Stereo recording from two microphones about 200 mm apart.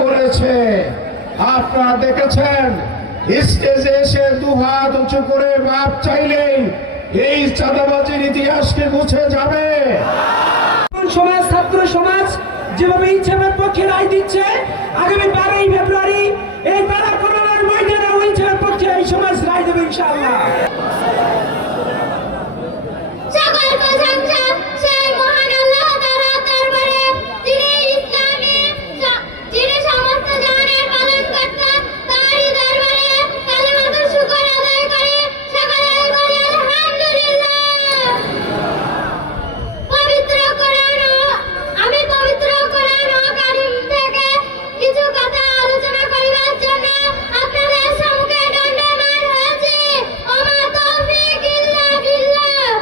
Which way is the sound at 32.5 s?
35° left (ahead or behind).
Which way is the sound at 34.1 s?
35° left (ahead or behind).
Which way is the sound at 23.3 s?
35° left (ahead or behind).